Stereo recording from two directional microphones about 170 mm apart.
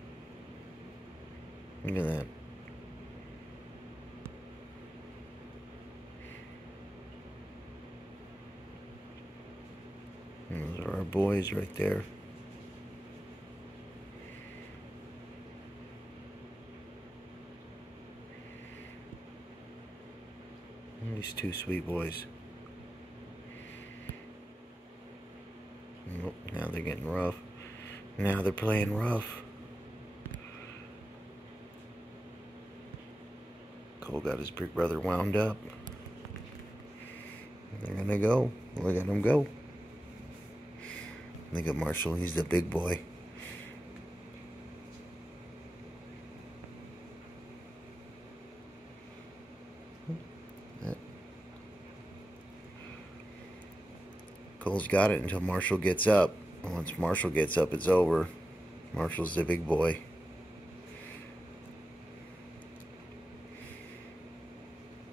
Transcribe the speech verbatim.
Look at that. And those are our boys right there. And these two sweet boys. Oh, now they're getting rough. Now they're playing rough. Cole got his big brother wound up. They're gonna go. Look at them go. Look at Marshall. He's the big boy. Cole's got it until Marshall gets up. Once Marshall gets up, it's over. Marshall's the big boy.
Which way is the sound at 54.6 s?
10° left (ahead or behind).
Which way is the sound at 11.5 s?
10° left (ahead or behind).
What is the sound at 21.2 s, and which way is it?
Speech, 75° left (ahead or behind).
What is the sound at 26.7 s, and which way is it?
Speech, 10° left (ahead or behind).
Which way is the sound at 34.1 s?
5° left (ahead or behind).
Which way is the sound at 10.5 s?
10° left (ahead or behind).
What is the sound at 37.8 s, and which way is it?
Speech, 5° left (ahead or behind).